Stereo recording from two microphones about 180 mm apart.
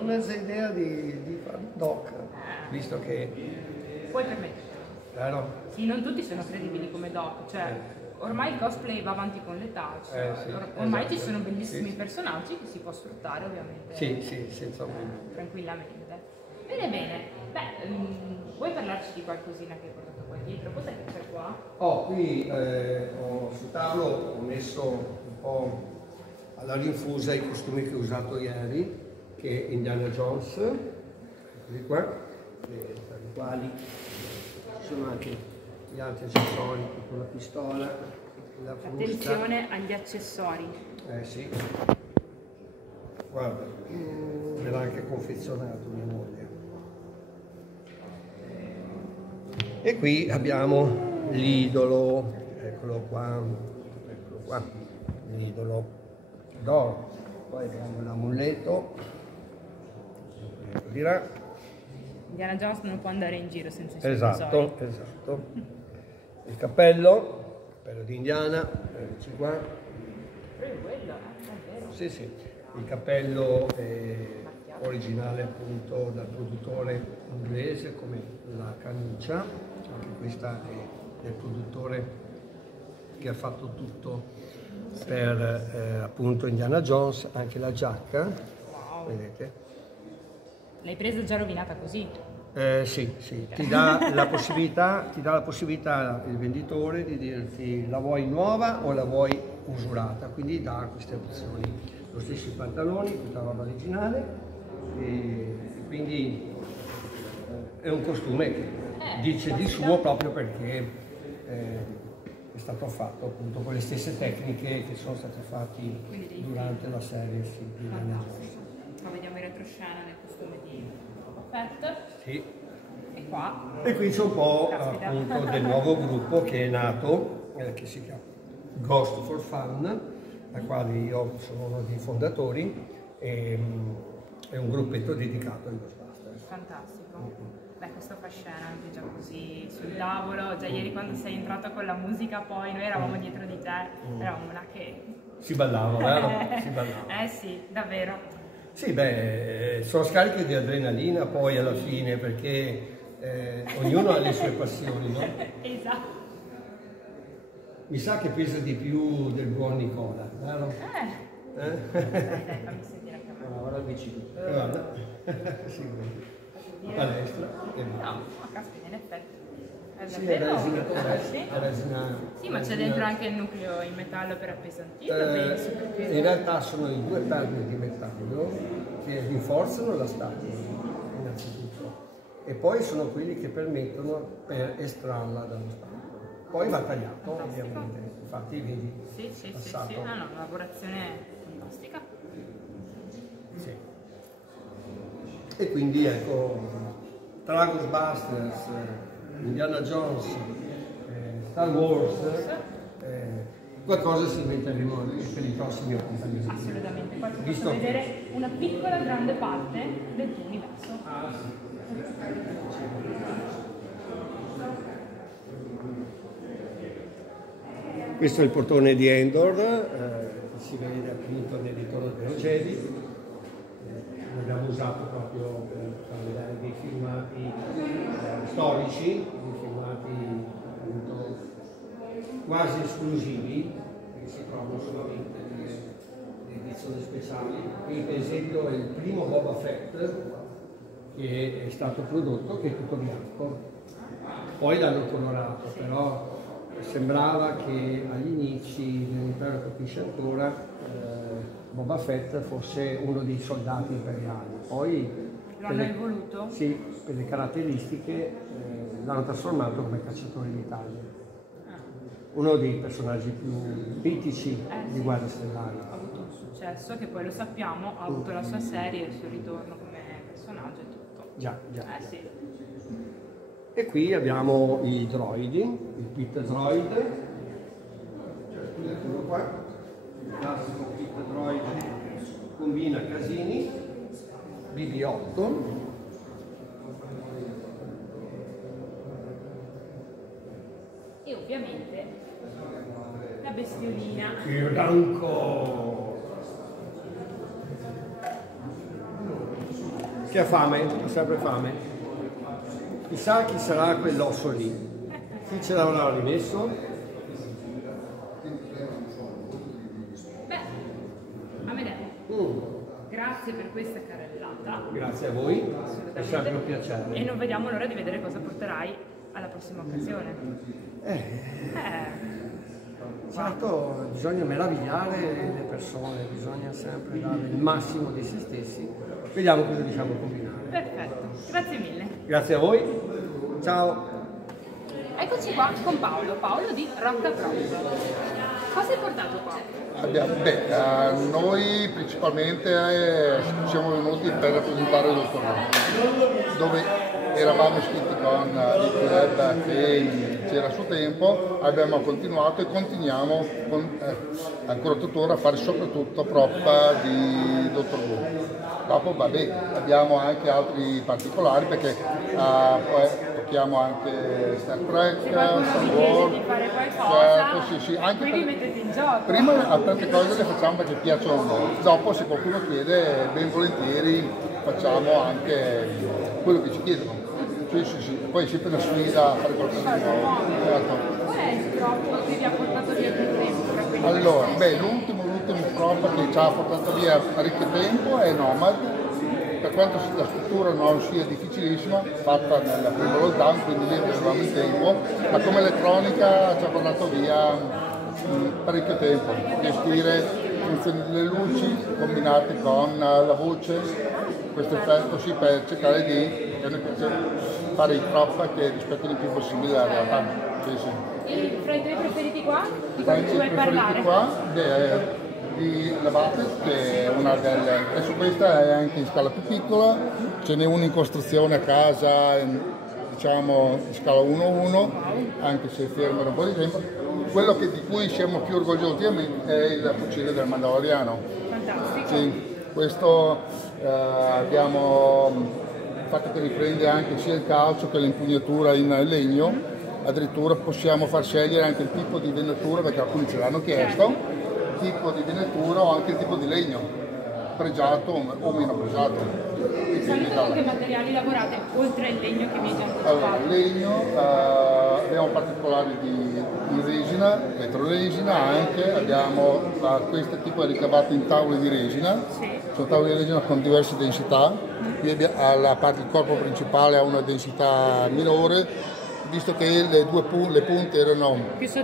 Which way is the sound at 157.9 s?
50° right (ahead or behind).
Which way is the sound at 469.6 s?
45° left (ahead or behind).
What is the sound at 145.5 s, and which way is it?
A man's voice, 10° right (ahead or behind).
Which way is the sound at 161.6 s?
10° right (ahead or behind).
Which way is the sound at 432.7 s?
25° left (ahead or behind).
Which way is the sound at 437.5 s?
30° left (ahead or behind).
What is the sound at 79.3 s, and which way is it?
A man's voice, 10° right (ahead or behind).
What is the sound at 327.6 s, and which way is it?
Speech, 15° right (ahead or behind).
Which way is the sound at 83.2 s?
Centre (ahead or behind).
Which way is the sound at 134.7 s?
10° right (ahead or behind).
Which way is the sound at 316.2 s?
10° right (ahead or behind).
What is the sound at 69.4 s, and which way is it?
A man's voice, 10° left (ahead or behind).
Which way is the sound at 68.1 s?
5° left (ahead or behind).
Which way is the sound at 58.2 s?
25° left (ahead or behind).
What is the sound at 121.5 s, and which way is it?
A woman's voice, 30° left (ahead or behind).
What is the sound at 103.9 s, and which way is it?
A man's voice, 15° right (ahead or behind).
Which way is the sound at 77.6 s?
10° right (ahead or behind).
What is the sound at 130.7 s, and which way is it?
A man's voice, 15° left (ahead or behind).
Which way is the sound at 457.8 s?
Centre (ahead or behind).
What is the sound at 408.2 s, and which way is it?
Speech, 5° left (ahead or behind).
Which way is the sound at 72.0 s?
Centre (ahead or behind).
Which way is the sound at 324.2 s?
15° right (ahead or behind).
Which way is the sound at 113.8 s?
20° left (ahead or behind).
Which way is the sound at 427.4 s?
5° left (ahead or behind).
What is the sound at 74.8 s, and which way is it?
A man's voice, 10° right (ahead or behind).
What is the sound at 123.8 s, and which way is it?
A man's voice, 15° right (ahead or behind).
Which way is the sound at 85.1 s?
10° right (ahead or behind).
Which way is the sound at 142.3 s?
5° left (ahead or behind).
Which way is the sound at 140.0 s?
5° left (ahead or behind).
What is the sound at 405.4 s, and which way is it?
A man's voice, 10° left (ahead or behind).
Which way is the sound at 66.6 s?
15° left (ahead or behind).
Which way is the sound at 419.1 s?
25° left (ahead or behind).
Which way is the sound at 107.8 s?
5° left (ahead or behind).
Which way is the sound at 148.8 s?
10° right (ahead or behind).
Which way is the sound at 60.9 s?
10° right (ahead or behind).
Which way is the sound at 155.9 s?
40° right (ahead or behind).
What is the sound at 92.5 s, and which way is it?
A man's voice, 5° right (ahead or behind).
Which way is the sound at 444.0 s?
Centre (ahead or behind).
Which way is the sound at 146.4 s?
5° left (ahead or behind).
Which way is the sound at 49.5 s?
Centre (ahead or behind).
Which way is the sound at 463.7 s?
25° left (ahead or behind).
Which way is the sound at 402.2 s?
10° left (ahead or behind).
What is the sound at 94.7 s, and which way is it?
A man's voice, 10° right (ahead or behind).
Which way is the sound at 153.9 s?
10° right (ahead or behind).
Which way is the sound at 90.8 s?
30° left (ahead or behind).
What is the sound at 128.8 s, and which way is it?
A man's voice, 15° right (ahead or behind).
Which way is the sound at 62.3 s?
50° left (ahead or behind).